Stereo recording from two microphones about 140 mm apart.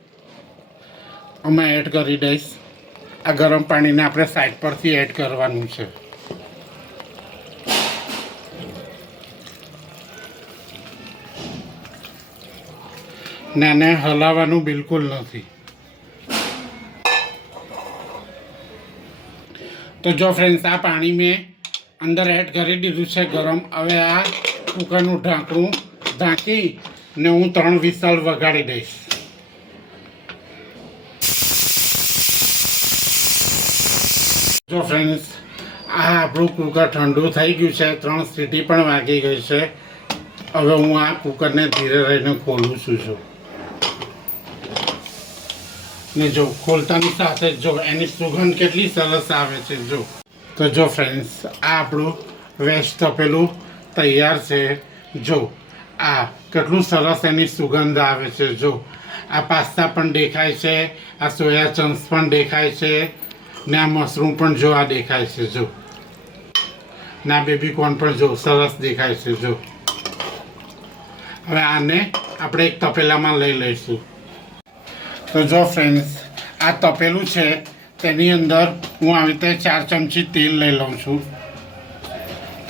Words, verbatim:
આમાં એડ કરી દઈશ. આ ગરમ પાણીને આપણે સાઈડ પરથી એડ કરવાનું છે. ને આને હલાવવાનું બિલકુલ નથી. તો જો ફ્રેન્ડ્સ, આ પાણી મેં અંદર એડ કરી દીધું છે ગરમ. હવે આ કુકરનું ઢાંકણું ઢાંકી ને હું ત્રણ વિસલ વગાડી દઈશ. જો ફ્રેન્ડ્સ, આ આપણું કુકર ઠંડુ થઈ ગયું છે. ત્રણ સીટી પણ વાગી ગઈ છે. હવે હું આ કુકરને ધીરે રહીને ખોલું છું છું ને જો ખોલતાની સાથે જો એની સુગંધ કેટલી સરસ આવે છે. જો તો જો ફ્રેન્ડ્સ, આ આપણું વેજ તપેલું તૈયાર છે. જો આ કેટલું સરસ એની સુગંધ આવે છે. જો આ પાસ્તા પણ દેખાય છે, આ સોયા ચંક્સ પણ દેખાય છે ને આ મશરૂમ પણ જો આ દેખાય છે. જો ને આ બેબીકોર્ન પણ જો સરસ દેખાય છે. જો હવે આને આપણે એક તપેલામાં લઈ લઈશું. તો જો ફ્રેન્ડ્સ, આ તપેલું છે તેની અંદર હું આવી રીતે ચાર ચમચી તેલ લઈ લઉં છું.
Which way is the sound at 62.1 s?
30° left (ahead or behind).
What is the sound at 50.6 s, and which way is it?
Speech, 30° left (ahead or behind).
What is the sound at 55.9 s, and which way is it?
Speech, 25° left (ahead or behind).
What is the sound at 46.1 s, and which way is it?
Speech, 40° left (ahead or behind).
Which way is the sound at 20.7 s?
40° left (ahead or behind).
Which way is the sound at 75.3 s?
20° left (ahead or behind).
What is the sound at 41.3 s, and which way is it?
Speech, 25° left (ahead or behind).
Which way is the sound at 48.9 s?
30° left (ahead or behind).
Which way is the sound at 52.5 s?
20° left (ahead or behind).